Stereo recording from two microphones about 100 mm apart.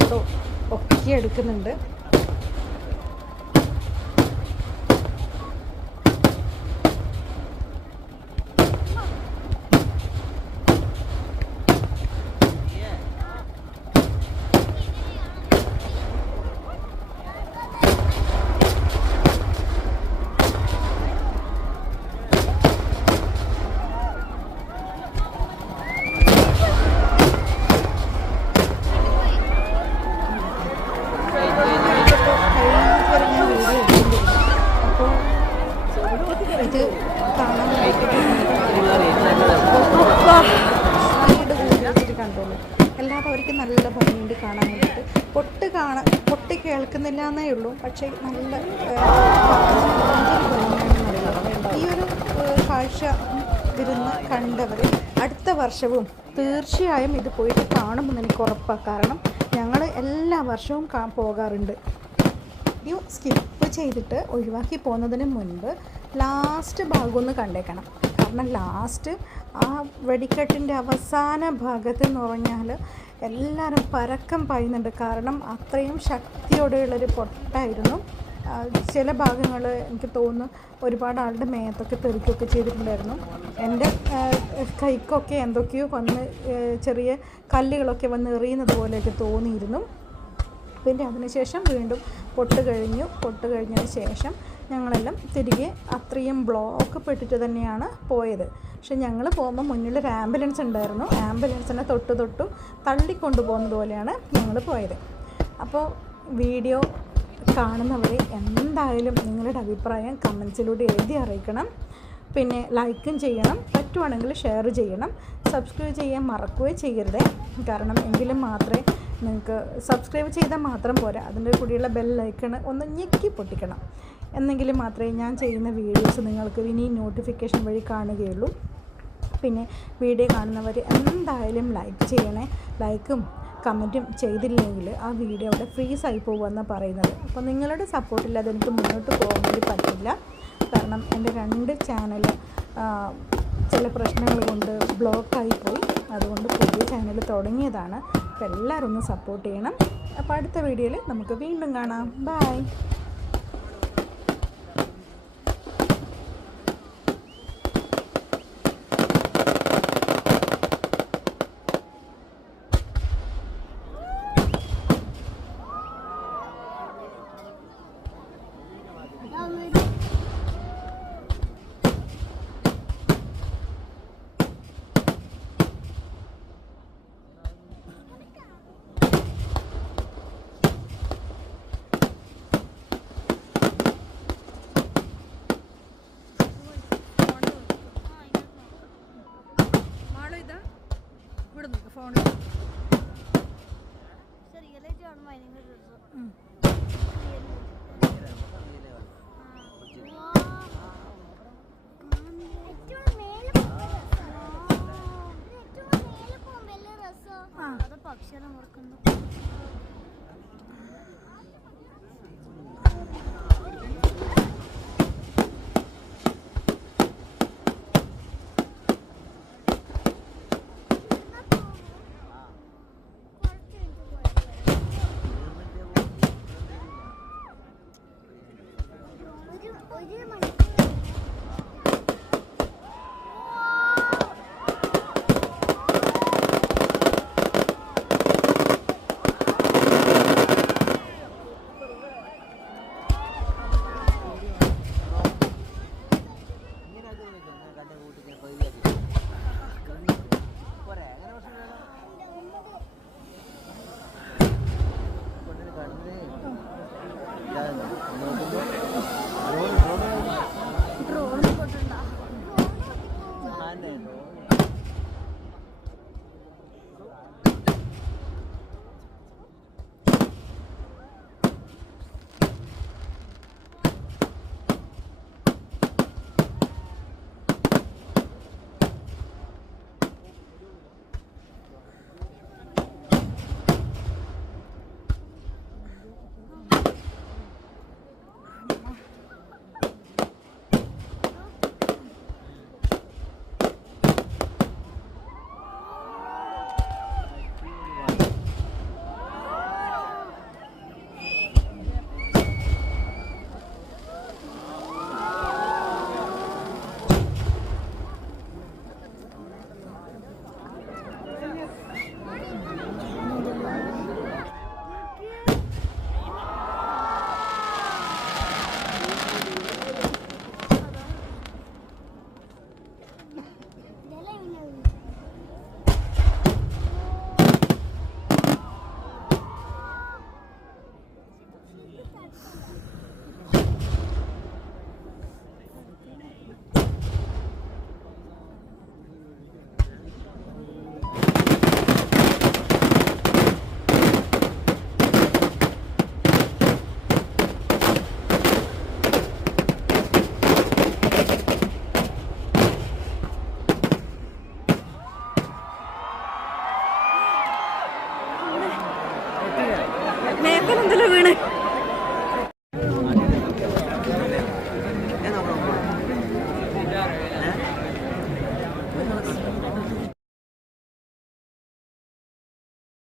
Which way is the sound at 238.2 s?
25° right (ahead or behind).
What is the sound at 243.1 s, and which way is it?
Music, 65° left (ahead or behind).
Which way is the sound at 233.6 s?
10° right (ahead or behind).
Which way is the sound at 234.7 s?
20° right (ahead or behind).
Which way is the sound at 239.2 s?
20° right (ahead or behind).